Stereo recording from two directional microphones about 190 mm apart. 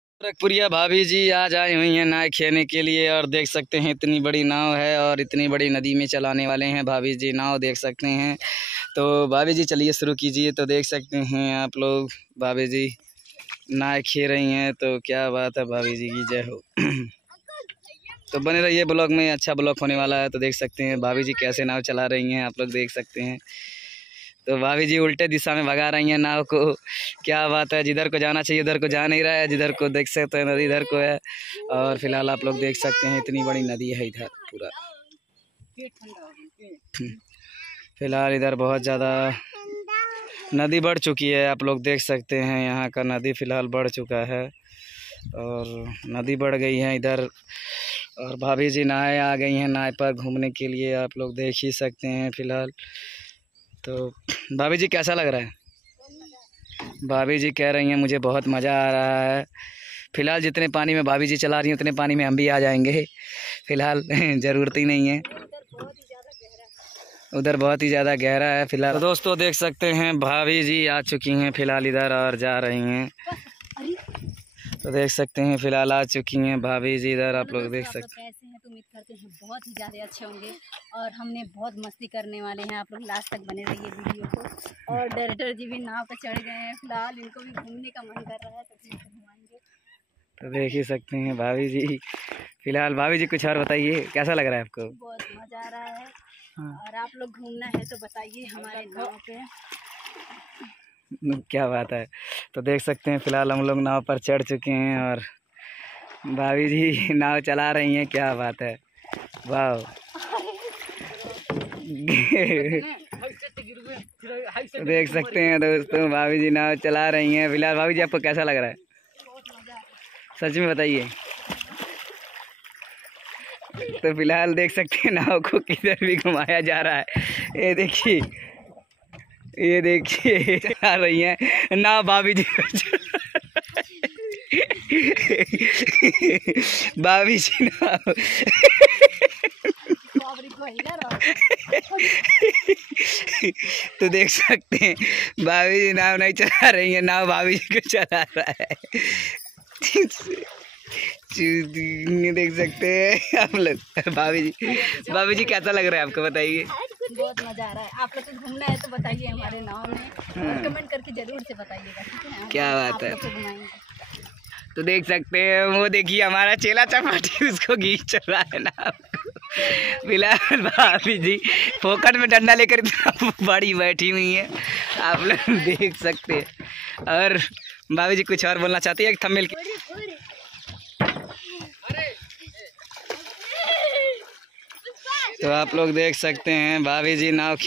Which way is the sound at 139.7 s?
10° right (ahead or behind).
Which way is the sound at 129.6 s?
Centre (ahead or behind).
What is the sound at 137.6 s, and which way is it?
Speech, 15° right (ahead or behind).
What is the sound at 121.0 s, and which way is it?
Splash, 35° left (ahead or behind).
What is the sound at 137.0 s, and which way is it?
Speech, centre (ahead or behind).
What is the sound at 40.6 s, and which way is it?
Speech, 5° left (ahead or behind).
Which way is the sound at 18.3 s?
Centre (ahead or behind).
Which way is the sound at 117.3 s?
5° left (ahead or behind).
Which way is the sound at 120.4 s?
5° left (ahead or behind).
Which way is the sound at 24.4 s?
Centre (ahead or behind).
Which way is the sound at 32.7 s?
20° right (ahead or behind).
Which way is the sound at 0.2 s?
Centre (ahead or behind).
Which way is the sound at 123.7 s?
5° left (ahead or behind).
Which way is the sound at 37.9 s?
Centre (ahead or behind).